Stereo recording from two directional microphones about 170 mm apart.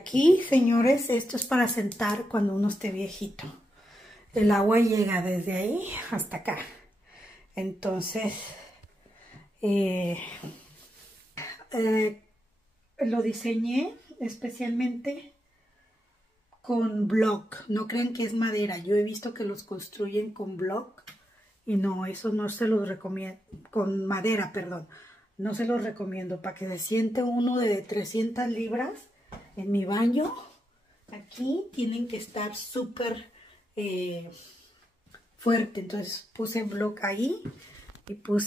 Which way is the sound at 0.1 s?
5° left (ahead or behind).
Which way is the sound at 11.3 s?
15° left (ahead or behind).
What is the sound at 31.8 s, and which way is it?
Speech, 35° left (ahead or behind).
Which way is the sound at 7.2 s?
5° right (ahead or behind).